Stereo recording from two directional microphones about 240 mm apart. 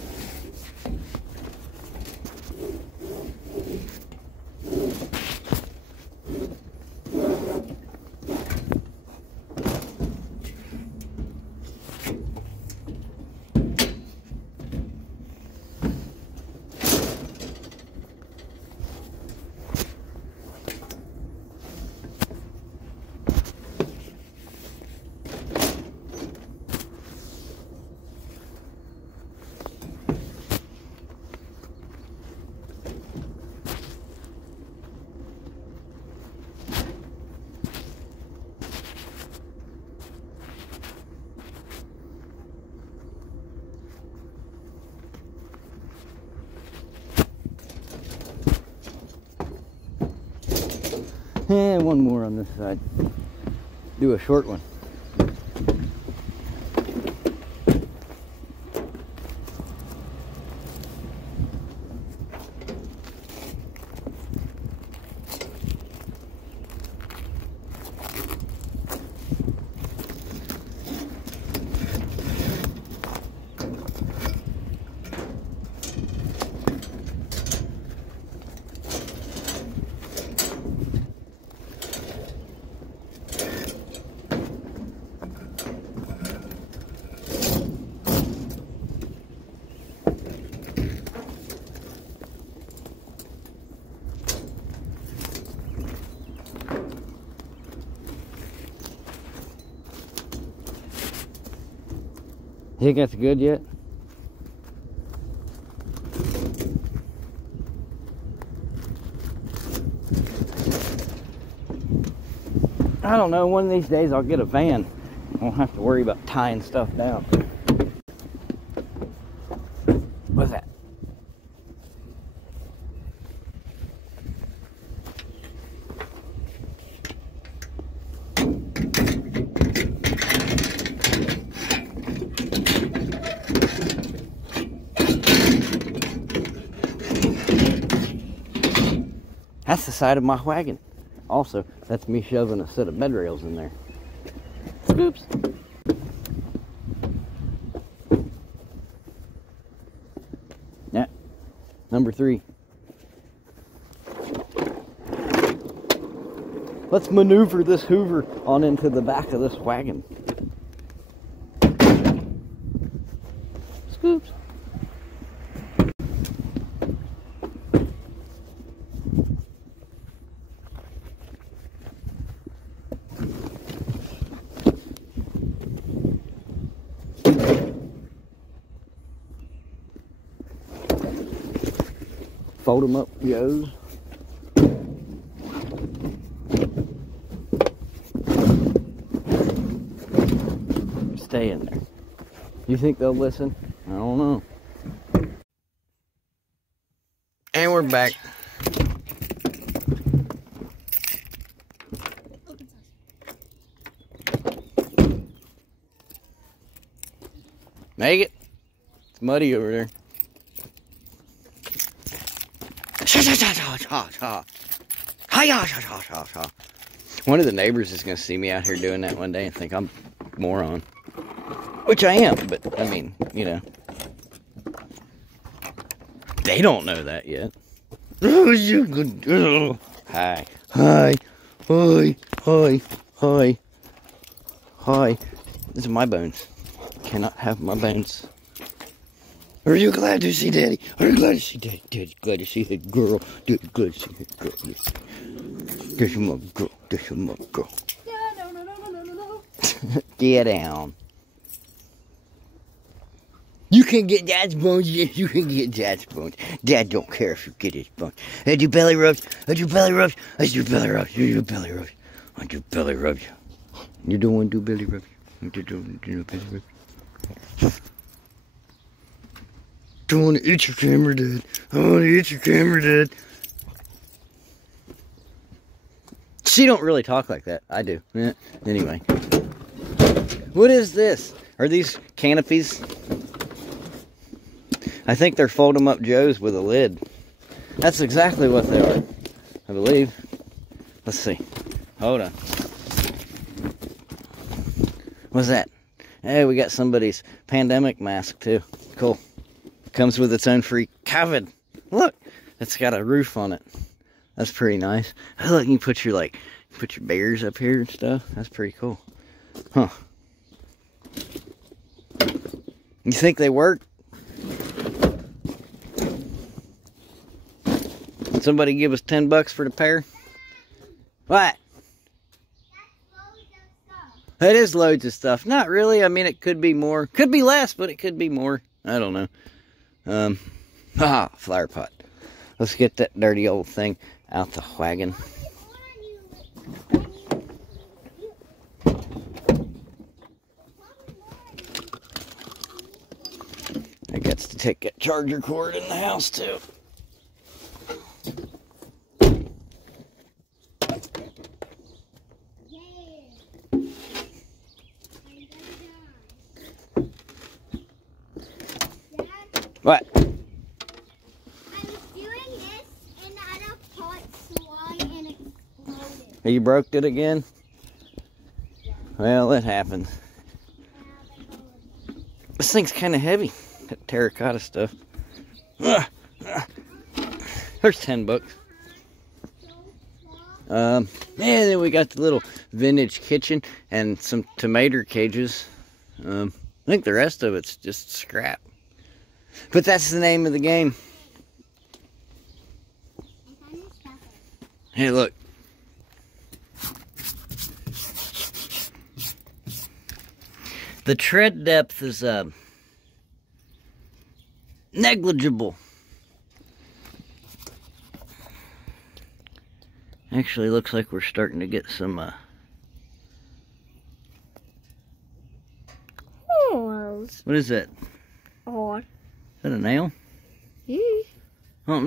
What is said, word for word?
And one more on this side. Do a short one. You think that's good yet? I don't know, one of these days I'll get a van. I won't have to worry about tying stuff down. What's that? That's the side of my wagon. Also, that's me shoving a set of bed rails in there. Oops. Yeah. Number three. Let's maneuver this Hoover on into the back of this wagon. Scoops. Fold them up, goes. Stay in there. You think they'll listen? I don't know. And we're back. Make it. It's muddy over there. Cha cha cha cha cha cha. Hiya cha cha cha cha. One of the neighbors is gonna see me out here doing that one day and think I'm a moron. Which I am, but I mean, you know. They don't know that yet. Hi. Hi. Hi. Hi. Hi. Hi. These are my bones. Cannot have my bones. Are you glad to see Daddy? Are you glad to see Daddy? Daddy, glad to see his girl. Daddy, glad to see his girl. Yes. That's my girl. That's my girl. Yeah, no, no, no, no, no, no. Get down. You can get Dad's bones. Yes, you can get Dad's bones. Dad don't care if you get his bones. I do belly rubs. I do belly rubs. I do belly rubs. I do belly rubs. I do belly rubs. You don't want to do belly rubs. You don't do belly rubs. Don't want to eat your camera, Dad. I want to eat your camera, Dad. She don't really talk like that. I do. Yeah. Anyway. What is this? Are these canopies? I think they're fold 'em up Joes with a lid. That's exactly what they are, I believe. Let's see. Hold on. What's that? Hey, we got somebody's pandemic mask too. Cool. Comes with its own free COVID. Look, it's got a roof on it. That's pretty nice. Oh, look, you put your like, put your bears up here and stuff. That's pretty cool. Huh? You think they work? Somebody give us ten bucks for the pair? What? That is loads of stuff. Not really. I mean, it could be more. Could be less, but it could be more. I don't know. Um, ah, flower pot. Let's get that dirty old thing out the wagon. I got to take that charger cord in the house too. What? I was doing this and the other pot swung and exploded. You broke it again? Yeah. Well, it happens. This thing's kind of heavy. That terracotta stuff. Ugh. Ugh. There's ten bucks. Um, and then we got the little vintage kitchen and some tomato cages. Um, I think the rest of it's just scrap. But that's the name of the game. Hey, look. The tread depth is uh, negligible. Actually, looks like we're starting to get some... Uh, what is that? Or. Is that a nail? Yeah.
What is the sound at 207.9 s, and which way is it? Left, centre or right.
Speech, centre.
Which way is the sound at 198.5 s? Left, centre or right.
Left.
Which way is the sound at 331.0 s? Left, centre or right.
Centre.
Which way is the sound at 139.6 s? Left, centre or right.
Centre.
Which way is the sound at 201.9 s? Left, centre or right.
Left.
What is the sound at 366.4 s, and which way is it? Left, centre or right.
Speech, centre.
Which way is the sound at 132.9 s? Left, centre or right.
Left.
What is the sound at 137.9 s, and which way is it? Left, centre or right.
Door, centre.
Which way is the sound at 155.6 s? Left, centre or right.
Centre.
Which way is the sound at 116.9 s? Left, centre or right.
Centre.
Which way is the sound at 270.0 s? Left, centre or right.
Centre.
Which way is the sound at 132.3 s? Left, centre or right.
Right.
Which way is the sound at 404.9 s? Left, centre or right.
Centre.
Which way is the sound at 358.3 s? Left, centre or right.
Left.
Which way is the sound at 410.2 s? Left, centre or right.
Centre.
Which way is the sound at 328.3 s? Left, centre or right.
Centre.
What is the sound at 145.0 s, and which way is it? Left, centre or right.
Speech, centre.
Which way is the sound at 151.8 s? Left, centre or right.
Centre.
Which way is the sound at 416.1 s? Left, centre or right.
Left.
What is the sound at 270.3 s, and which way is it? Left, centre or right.
Speech, left.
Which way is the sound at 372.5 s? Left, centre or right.
Centre.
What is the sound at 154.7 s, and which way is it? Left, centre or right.
Sewing machine, centre.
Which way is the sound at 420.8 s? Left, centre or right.
Left.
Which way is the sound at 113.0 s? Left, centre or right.
Centre.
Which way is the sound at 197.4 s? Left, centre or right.
Centre.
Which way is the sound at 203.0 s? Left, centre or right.
Left.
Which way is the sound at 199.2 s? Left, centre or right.
Left.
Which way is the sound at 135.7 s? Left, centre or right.
Left.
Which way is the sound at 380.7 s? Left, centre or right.
Centre.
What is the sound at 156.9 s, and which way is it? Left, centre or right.
Speech, centre.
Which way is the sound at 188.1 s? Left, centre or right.
Centre.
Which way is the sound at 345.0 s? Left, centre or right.
Left.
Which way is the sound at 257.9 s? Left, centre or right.
Centre.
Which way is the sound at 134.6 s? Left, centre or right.
Right.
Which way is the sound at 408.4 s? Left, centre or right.
Centre.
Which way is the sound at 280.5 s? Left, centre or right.
Centre.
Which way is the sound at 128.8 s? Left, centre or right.
Left.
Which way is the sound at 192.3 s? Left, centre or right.
Centre.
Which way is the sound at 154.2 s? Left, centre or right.
Right.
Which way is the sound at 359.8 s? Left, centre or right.
Centre.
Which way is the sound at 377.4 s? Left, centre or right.
Centre.